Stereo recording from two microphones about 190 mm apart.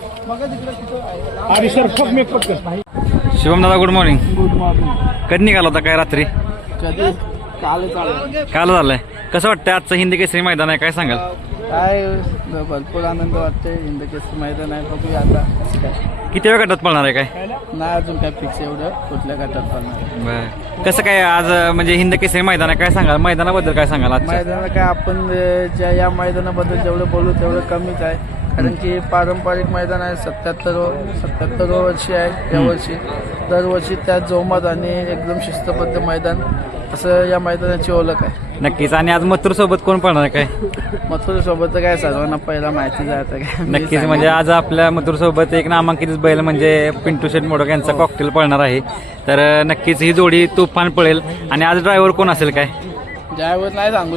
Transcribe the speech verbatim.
शिवम दादा good morning. Good morning. कधी निघाला होता काय रात्री? काल काल झालंय. कसं वाटतंय आजचं हिंद केसरी मैदान आहे, काय सांगाल? काय भरपूर आनंद वाटतोय. हिंद केसरी मैदान आहे, बघूया आता किती वेळ गटात पळणार आहे काय? नाही अजून काय फिक्स एवढं कुठल्या गटात पळणार आहे. कसं काय आज म्हणजे हिंद केसरी मैदान आहे, काय सांगाल मैदानाबद्दल? काय सांगाल आज मैदानाला? काय आपण ज्या या मैदानाबद्दल जेवढं बोलू तेवढं कमीच आहे, कारण की पारंपरिक मैदान आहे. सत्याहत्तर सत्याहत्तर वर्षी आहे यावर्षी. दरवर्षी त्या जोमात आणि एकदम शिस्तबद्ध मैदान असं या मैदानाची ओळख आहे. नक्कीच. आणि आज मथुर सोबत कोण पळणार आहे काय? मथुर सोबत काय सर्वांना पहिला माहिती जातं काय? नक्कीच. म्हणजे आज आपल्या मथुर सोबत एक नामांकित बैल म्हणजे पिंटू शेट मोडक यांचा कॉकटेल पळणार आहे. तर नक्कीच ही जोडी तुफान पळेल. आणि आज ड्रायव्हर कोण असेल काय? ड्रायव्हर नाही सांगू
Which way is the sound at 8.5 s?
Centre (ahead or behind).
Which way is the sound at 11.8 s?
20° left (ahead or behind).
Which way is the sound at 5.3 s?
5° left (ahead or behind).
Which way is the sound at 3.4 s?
Centre (ahead or behind).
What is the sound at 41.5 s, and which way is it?
A man's voice, 10° left (ahead or behind).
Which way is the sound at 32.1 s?
10° left (ahead or behind).